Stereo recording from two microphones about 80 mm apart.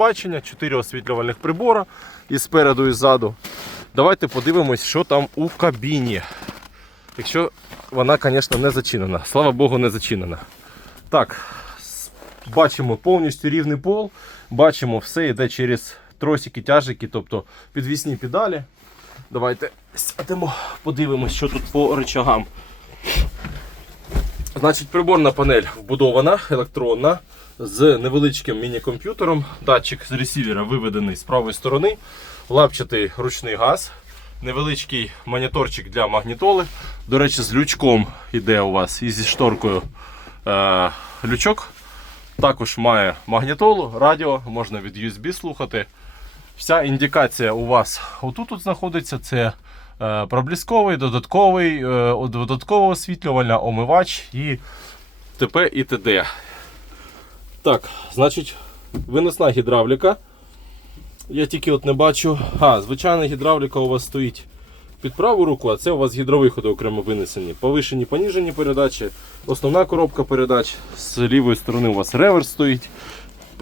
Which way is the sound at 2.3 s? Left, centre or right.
Left.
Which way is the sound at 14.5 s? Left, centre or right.
Centre.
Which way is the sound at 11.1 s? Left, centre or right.
Left.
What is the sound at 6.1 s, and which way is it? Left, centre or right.
Speech, centre.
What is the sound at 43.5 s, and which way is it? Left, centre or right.
Speech, left.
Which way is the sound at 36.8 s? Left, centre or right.
Left.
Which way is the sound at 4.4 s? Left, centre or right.
Left.